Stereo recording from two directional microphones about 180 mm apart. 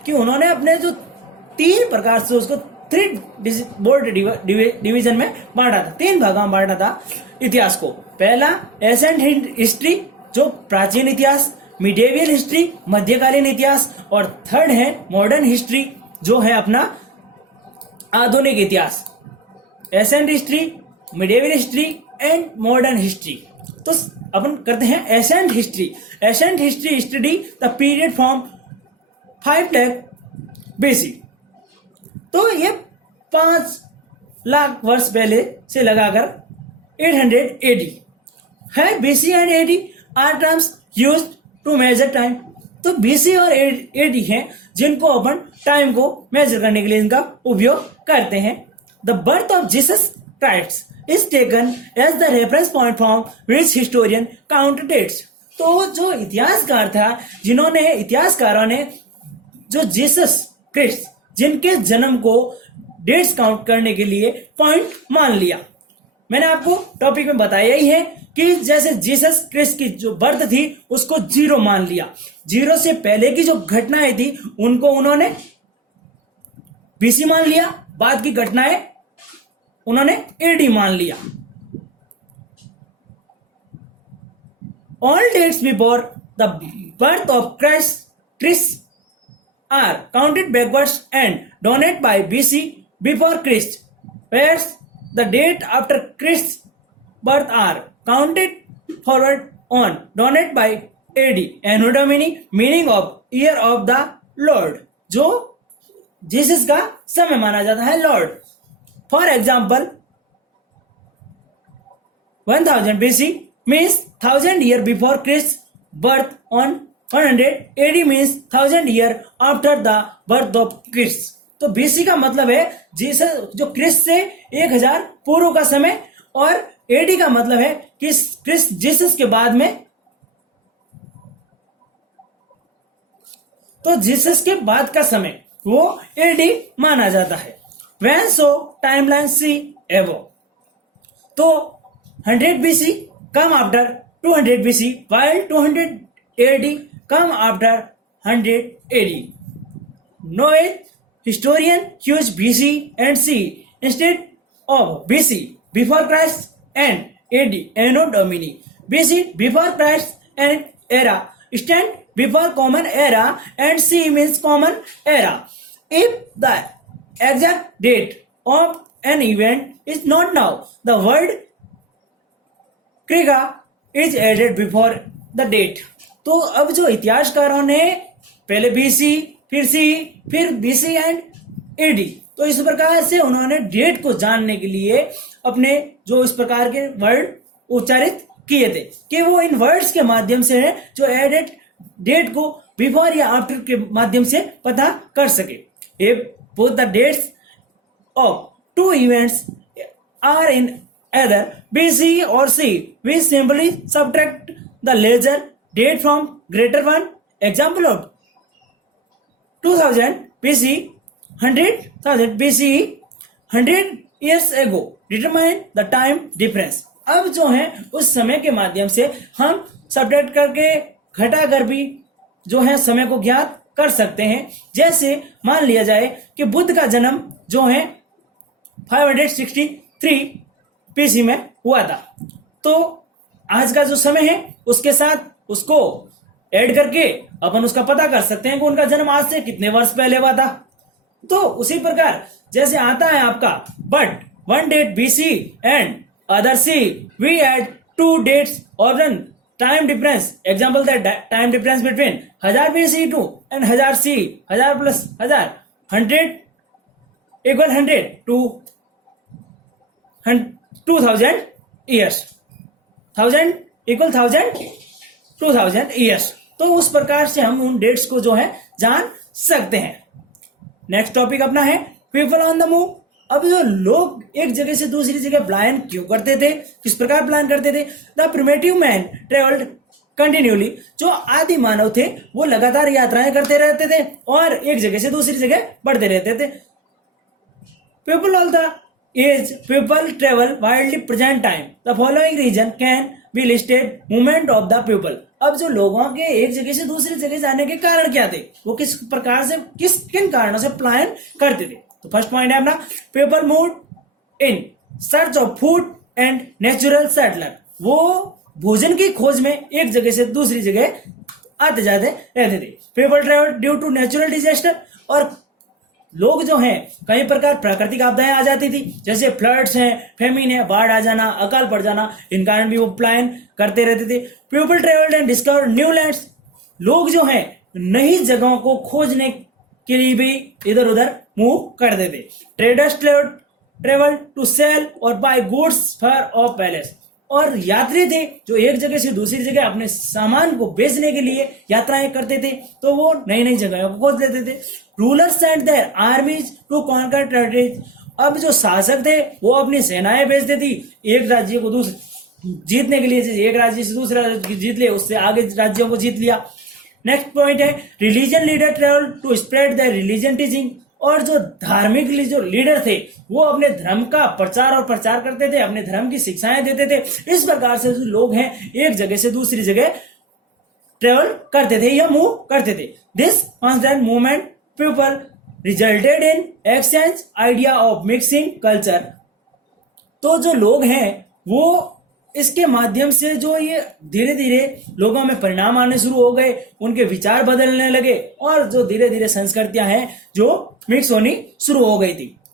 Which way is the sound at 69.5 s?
50° right (ahead or behind).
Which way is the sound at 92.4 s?
55° right (ahead or behind).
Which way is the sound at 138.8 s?
55° right (ahead or behind).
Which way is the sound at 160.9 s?
55° right (ahead or behind).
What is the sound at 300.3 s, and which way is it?
Speech, 55° right (ahead or behind).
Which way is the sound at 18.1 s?
55° right (ahead or behind).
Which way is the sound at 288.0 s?
55° right (ahead or behind).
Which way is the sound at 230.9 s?
50° right (ahead or behind).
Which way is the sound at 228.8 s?
50° right (ahead or behind).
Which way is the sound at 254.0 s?
55° right (ahead or behind).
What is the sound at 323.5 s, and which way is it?
Speech, 55° right (ahead or behind).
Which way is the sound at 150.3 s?
50° right (ahead or behind).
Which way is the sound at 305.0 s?
55° right (ahead or behind).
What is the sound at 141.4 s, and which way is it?
Speech, 50° right (ahead or behind).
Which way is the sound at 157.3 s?
55° right (ahead or behind).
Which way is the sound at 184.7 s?
55° right (ahead or behind).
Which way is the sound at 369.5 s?
50° right (ahead or behind).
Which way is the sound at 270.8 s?
50° right (ahead or behind).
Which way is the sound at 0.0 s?
55° right (ahead or behind).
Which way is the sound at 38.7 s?
55° right (ahead or behind).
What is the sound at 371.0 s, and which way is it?
Speech, 50° right (ahead or behind).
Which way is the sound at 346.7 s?
50° right (ahead or behind).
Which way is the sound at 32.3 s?
55° right (ahead or behind).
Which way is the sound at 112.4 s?
55° right (ahead or behind).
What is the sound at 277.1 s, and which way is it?
Speech, 50° right (ahead or behind).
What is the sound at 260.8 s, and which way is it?
Speech, 55° right (ahead or behind).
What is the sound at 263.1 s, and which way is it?
A woman's voice, 50° right (ahead or behind).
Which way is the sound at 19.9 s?
55° right (ahead or behind).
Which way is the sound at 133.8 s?
55° right (ahead or behind).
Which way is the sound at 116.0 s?
55° right (ahead or behind).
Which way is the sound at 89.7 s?
55° right (ahead or behind).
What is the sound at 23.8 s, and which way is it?
Speech, 50° right (ahead or behind).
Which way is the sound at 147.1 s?
55° right (ahead or behind).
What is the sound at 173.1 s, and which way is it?
Speech, 50° right (ahead or behind).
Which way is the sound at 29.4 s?
50° right (ahead or behind).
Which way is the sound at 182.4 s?
55° right (ahead or behind).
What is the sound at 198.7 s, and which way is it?
A woman's voice, 55° right (ahead or behind).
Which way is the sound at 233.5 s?
55° right (ahead or behind).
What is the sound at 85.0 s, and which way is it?
Speech, 55° right (ahead or behind).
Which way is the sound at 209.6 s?
50° right (ahead or behind).